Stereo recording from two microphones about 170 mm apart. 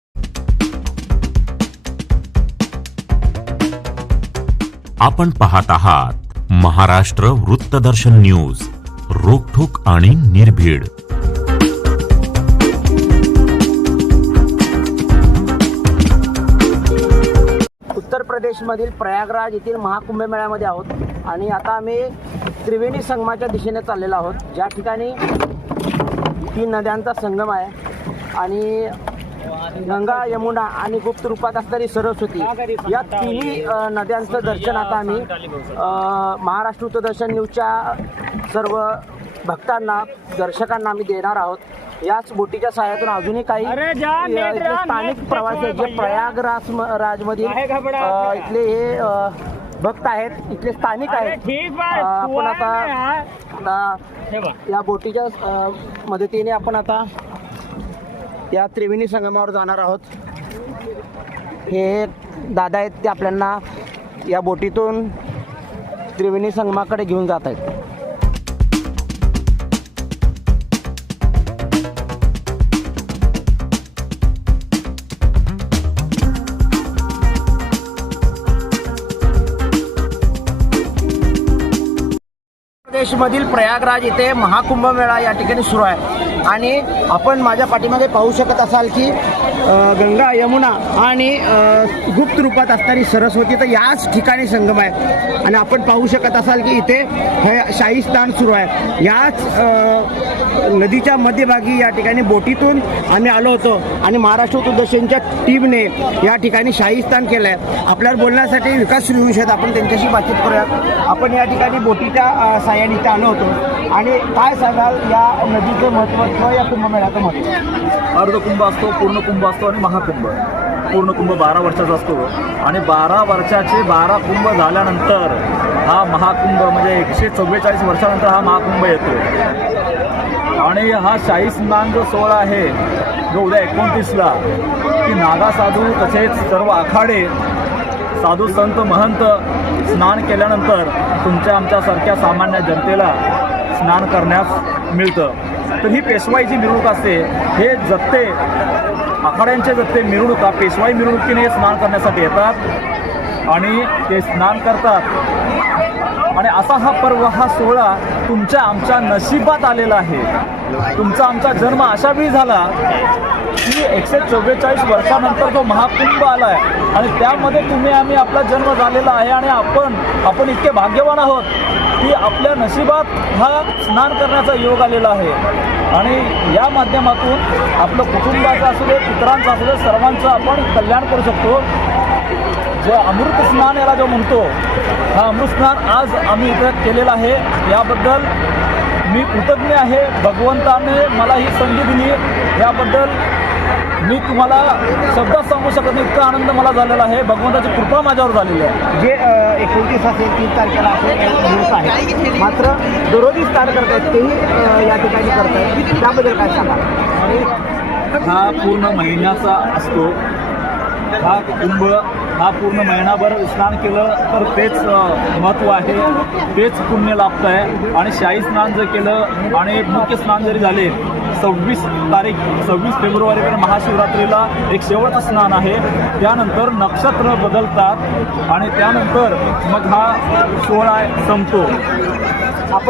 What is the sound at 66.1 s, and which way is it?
Speech, 5° right (ahead or behind).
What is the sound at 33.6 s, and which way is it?
Speech, centre (ahead or behind).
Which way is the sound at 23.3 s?
5° left (ahead or behind).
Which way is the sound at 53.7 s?
5° left (ahead or behind).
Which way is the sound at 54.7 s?
25° left (ahead or behind).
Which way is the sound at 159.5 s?
25° right (ahead or behind).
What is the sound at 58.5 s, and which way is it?
Speech, 90° right.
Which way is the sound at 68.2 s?
Centre (ahead or behind).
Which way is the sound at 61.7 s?
Centre (ahead or behind).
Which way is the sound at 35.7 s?
Centre (ahead or behind).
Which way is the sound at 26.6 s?
5° left (ahead or behind).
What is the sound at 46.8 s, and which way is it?
Speech, centre (ahead or behind).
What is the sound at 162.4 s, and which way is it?
Speech, 30° right (ahead or behind).